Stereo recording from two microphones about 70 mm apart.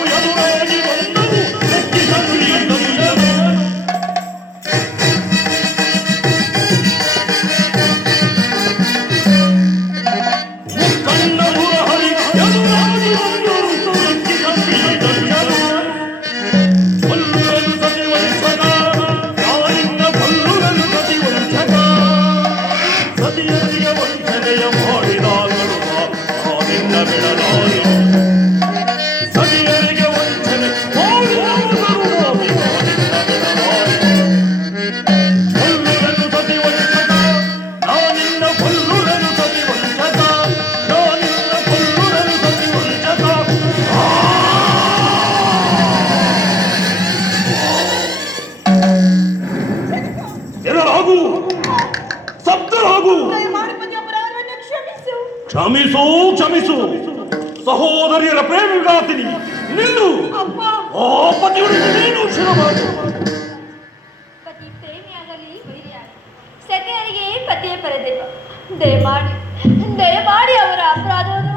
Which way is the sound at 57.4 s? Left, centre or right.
Right.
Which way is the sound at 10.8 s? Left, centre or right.
Right.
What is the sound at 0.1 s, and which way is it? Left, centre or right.
Music, right.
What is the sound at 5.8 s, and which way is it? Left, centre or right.
Music, right.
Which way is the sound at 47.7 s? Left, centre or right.
Right.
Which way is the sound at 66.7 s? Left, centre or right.
Right.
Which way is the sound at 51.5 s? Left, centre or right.
Right.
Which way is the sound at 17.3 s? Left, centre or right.
Right.